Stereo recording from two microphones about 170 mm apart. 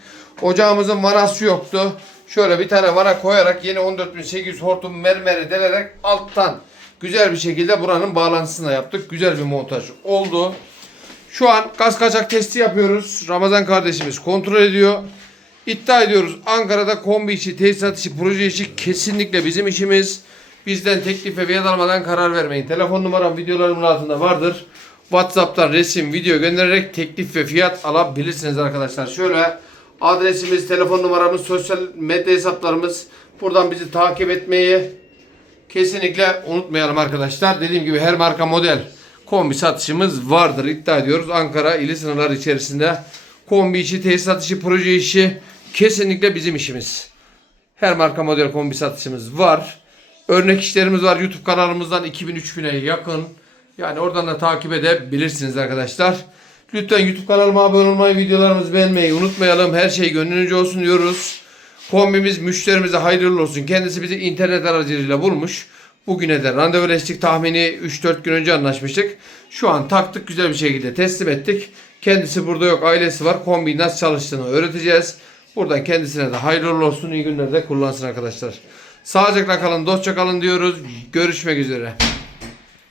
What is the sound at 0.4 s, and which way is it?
A man's voice, 5° right (ahead or behind).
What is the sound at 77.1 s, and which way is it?
Speech, 10° left (ahead or behind).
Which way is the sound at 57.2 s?
20° left (ahead or behind).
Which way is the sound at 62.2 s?
Centre (ahead or behind).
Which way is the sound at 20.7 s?
Centre (ahead or behind).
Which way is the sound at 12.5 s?
20° left (ahead or behind).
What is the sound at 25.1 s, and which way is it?
Speech, 5° right (ahead or behind).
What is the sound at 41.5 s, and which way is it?
Speech, centre (ahead or behind).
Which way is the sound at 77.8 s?
Centre (ahead or behind).